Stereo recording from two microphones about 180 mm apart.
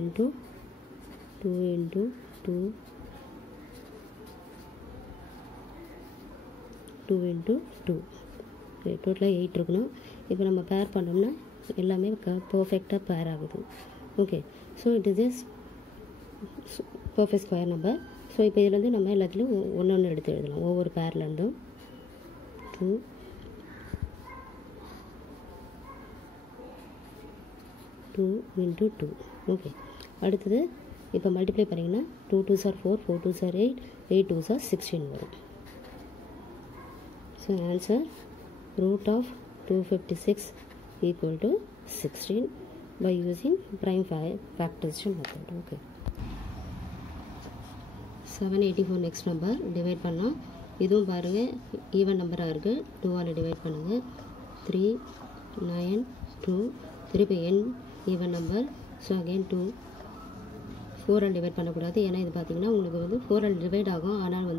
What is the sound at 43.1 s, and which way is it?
Speech, 40° left (ahead or behind).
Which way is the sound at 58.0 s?
30° left (ahead or behind).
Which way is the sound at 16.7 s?
40° left (ahead or behind).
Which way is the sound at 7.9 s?
45° left (ahead or behind).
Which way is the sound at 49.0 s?
30° left (ahead or behind).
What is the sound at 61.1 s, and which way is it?
Speech, 30° left (ahead or behind).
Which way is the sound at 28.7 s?
45° left (ahead or behind).